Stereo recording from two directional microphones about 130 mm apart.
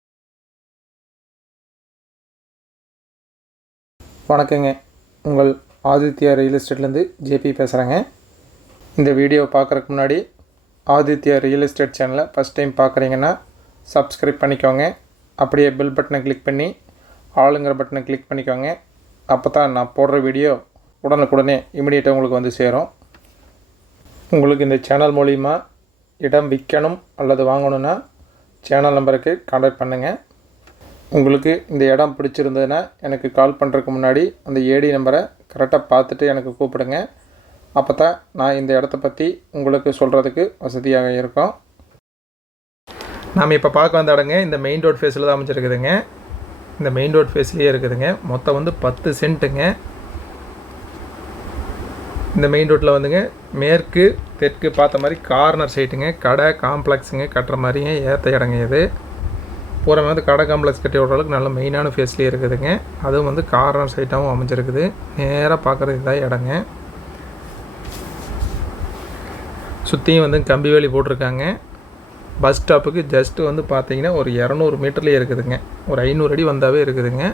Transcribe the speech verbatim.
வணக்கங்க, உங்கள் Aditya real எஸ்டேட்லேருந்து JP பேசுகிறேங்க. இந்த வீடியோ பார்க்குறதுக்கு முன்னாடி ஆதித்யா ரியல் எஸ்டேட் சேனலை ஃபஸ்ட் டைம் பார்க்குறீங்கன்னா சப்ஸ்கிரைப் பண்ணிக்கோங்க. அப்படியே பெல் பட்டனை கிளிக் பண்ணி ஆளுங்கிற பட்டனை கிளிக் பண்ணிக்கோங்க. அப்போ தான் நான் போடுற வீடியோ உடனுக்குடனே இமிடியேட்டாக உங்களுக்கு வந்து சேரும். உங்களுக்கு இந்த சேனல் மூலிமா இடம் விற்கணும் அல்லது வாங்கணுன்னா சேனல் நம்பருக்கு கான்டாக்ட் பண்ணுங்கள். உங்களுக்கு இந்த இடம் பிடிச்சிருந்ததுன்னா எனக்கு கால் பண்ணுறதுக்கு முன்னாடி அந்த ஏடி நம்பரை கரெக்டாக பார்த்துட்டு எனக்கு கூப்பிடுங்க. அப்போ தான் நான் இந்த இடத்த பற்றி உங்களுக்கு சொல்கிறதுக்கு வசதியாக இருக்கும். நாம் இப்போ பார்க்க வந்த இடங்க இந்த மெயின் ரோட் ஃபேஸில் தான் அமைச்சிருக்குதுங்க. இந்த மெயின் ரோட் ஃபேஸ்லேயே இருக்குதுங்க. மொத்தம் வந்து பத்து சென்ட்டுங்க. இந்த மெயின் ரோட்டில் வந்துங்க மேற்கு தெற்கு பார்த்த மாதிரி கார்னர் சைட்டுங்க. கடை காம்ப்ளெக்ஸுங்க கட்டுற மாதிரிங்க ஏற்ற இடங்க. இது பூரா வந்து கடை காம்ப்ளெக்ஸ் கட்டி விட்ற அளவுக்கு நல்ல மெயினான ஃபேஸ்லேயே இருக்குதுங்க. அதுவும் வந்து கார்னர் சைட்டாகவும் அமைஞ்சிருக்குது. நேராக பார்க்குறது இதான் இடங்க. சுற்றியும் வந்து கம்பி வேலி போட்டிருக்காங்க. பஸ் ஸ்டாப்புக்கு ஜஸ்ட்டு வந்து பார்த்திங்கன்னா ஒரு இரநூறு மீட்டர்லேயே இருக்குதுங்க. ஒரு ஐநூறு அடி வந்தாவே இருக்குதுங்க.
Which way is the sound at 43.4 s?
15° right (ahead or behind).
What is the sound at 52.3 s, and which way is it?
Speech, 15° right (ahead or behind).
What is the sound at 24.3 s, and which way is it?
Speech, 30° right (ahead or behind).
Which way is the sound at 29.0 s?
25° right (ahead or behind).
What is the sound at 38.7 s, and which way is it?
Speech, 40° right (ahead or behind).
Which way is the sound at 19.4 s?
30° right (ahead or behind).